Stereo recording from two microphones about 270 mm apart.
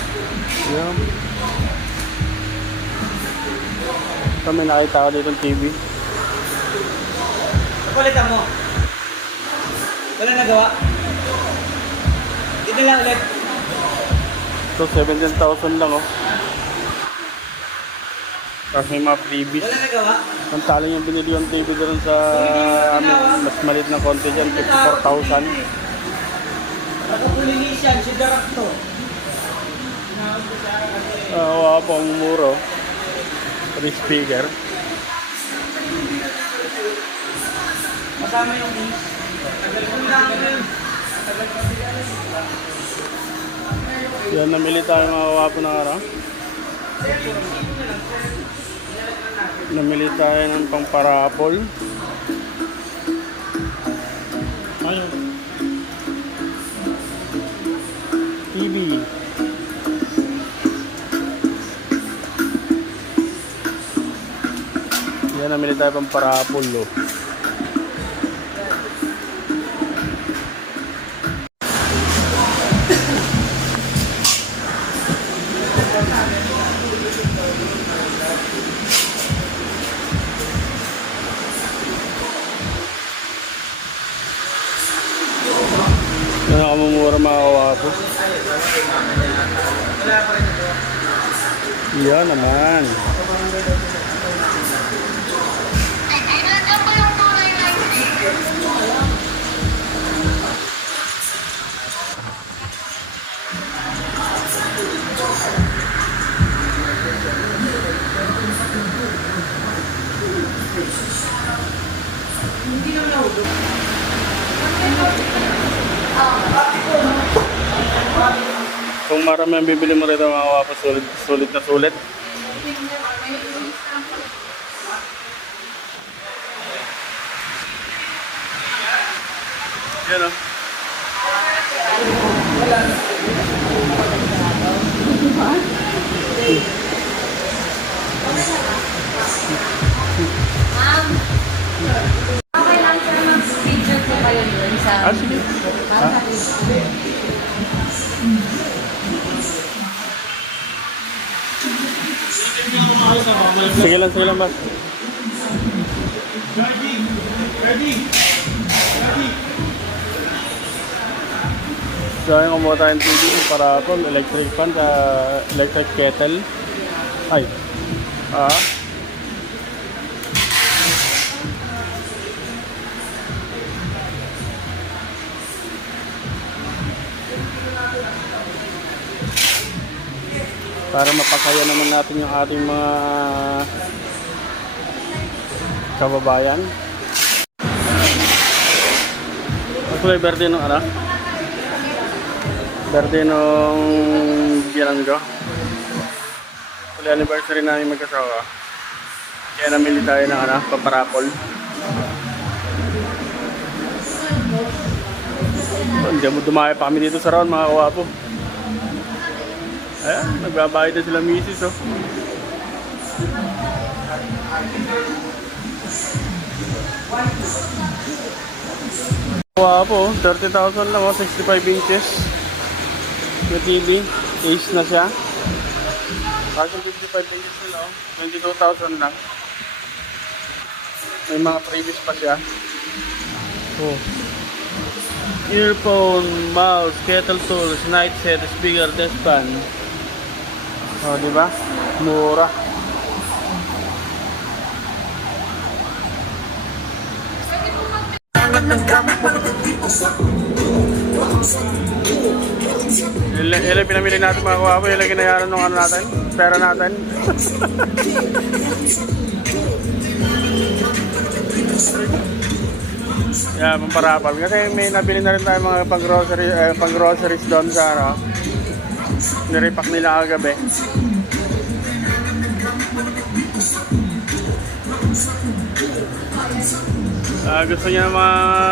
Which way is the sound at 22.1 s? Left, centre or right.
Left.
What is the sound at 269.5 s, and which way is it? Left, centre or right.
Speech, centre.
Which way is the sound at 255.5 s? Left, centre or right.
Centre.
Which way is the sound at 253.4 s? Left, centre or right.
Centre.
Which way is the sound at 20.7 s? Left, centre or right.
Centre.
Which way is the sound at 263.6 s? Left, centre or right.
Centre.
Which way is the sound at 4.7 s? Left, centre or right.
Left.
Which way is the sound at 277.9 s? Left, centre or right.
Centre.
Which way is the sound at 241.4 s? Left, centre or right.
Centre.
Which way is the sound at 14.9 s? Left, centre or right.
Centre.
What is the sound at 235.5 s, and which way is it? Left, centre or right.
Speech, centre.